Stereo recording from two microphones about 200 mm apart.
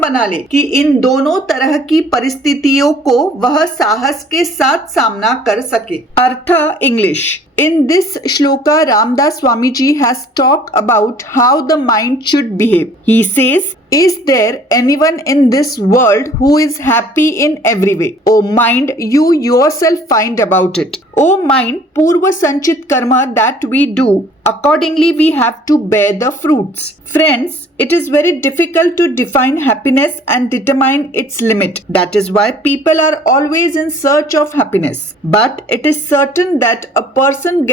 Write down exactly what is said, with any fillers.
बना ले कि इन दोनों तरह की परिस्थितियों को वह साहस के साथ सामना कर सके। अर्थ English. In this shloka, Ramdas Swamiji has talked about how the mind should behave. He says, is there anyone in this world who is happy in every way? O mind, you yourself find about it. O mind, purva sanchit karma that we do, accordingly we have to bear the fruits. Friends, it is very difficult to define happiness and determine its limit. That is why people are always in search of happiness. But it is certain that a person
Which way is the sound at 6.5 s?
10° left (ahead or behind).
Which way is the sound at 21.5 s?
5° left (ahead or behind).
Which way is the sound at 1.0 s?
Centre (ahead or behind).